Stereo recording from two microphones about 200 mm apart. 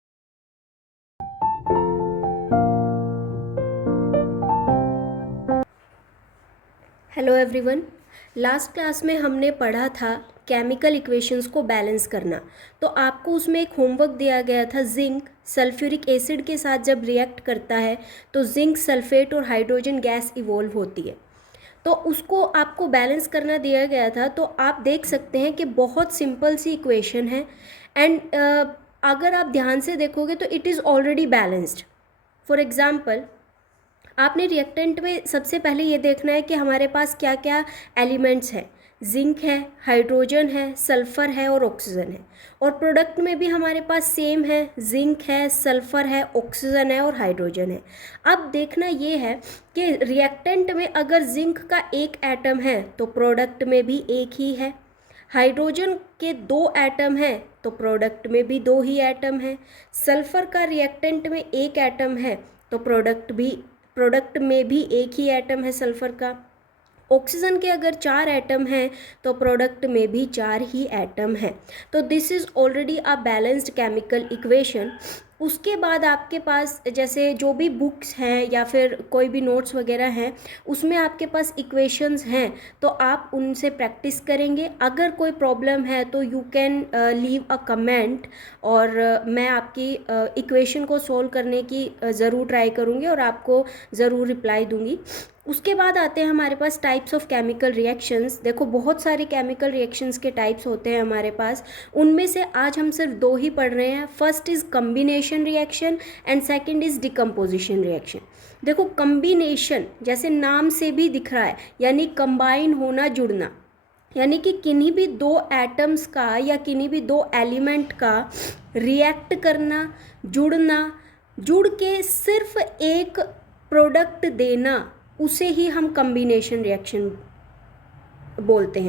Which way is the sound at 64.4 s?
50° right (ahead or behind).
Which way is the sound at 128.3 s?
50° right (ahead or behind).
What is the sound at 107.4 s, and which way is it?
A woman's voice, 50° right (ahead or behind).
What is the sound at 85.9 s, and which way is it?
A woman's voice, 50° right (ahead or behind).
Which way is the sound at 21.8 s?
50° right (ahead or behind).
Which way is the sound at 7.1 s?
45° right (ahead or behind).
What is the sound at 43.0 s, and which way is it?
A woman's voice, 50° right (ahead or behind).